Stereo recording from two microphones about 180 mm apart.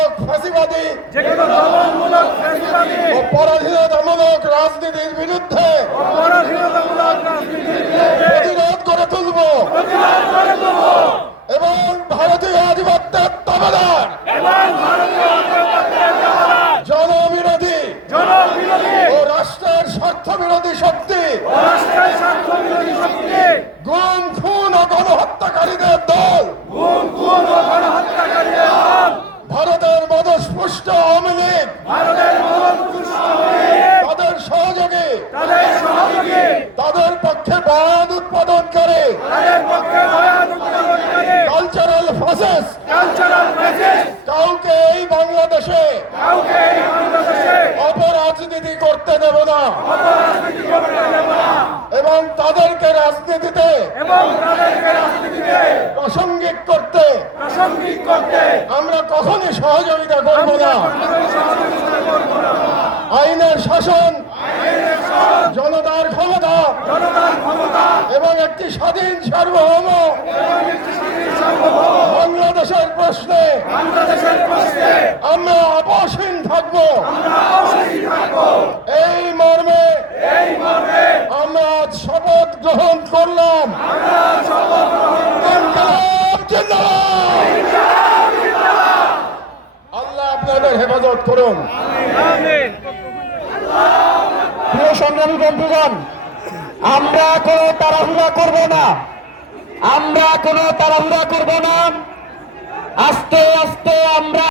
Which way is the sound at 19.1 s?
30° right (ahead or behind).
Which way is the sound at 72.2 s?
35° right (ahead or behind).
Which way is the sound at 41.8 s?
30° right (ahead or behind).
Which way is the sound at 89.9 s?
30° right (ahead or behind).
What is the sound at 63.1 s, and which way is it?
A man's voice, 35° right (ahead or behind).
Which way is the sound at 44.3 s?
30° right (ahead or behind).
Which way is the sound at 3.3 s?
30° right (ahead or behind).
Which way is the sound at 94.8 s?
35° right (ahead or behind).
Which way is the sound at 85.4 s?
30° right (ahead or behind).